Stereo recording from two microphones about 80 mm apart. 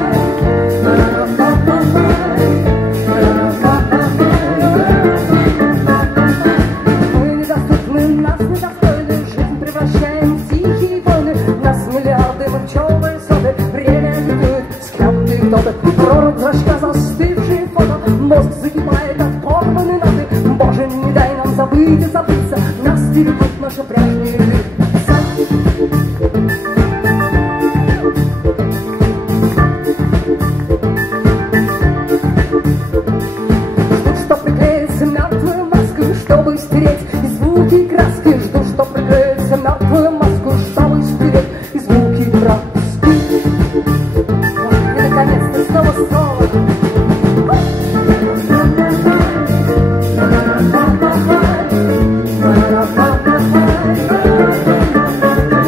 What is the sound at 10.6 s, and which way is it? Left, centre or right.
Music, right.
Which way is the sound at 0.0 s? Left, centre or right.
Right.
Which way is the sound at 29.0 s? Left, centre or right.
Right.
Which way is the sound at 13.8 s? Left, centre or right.
Right.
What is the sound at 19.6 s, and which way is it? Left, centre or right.
Music, right.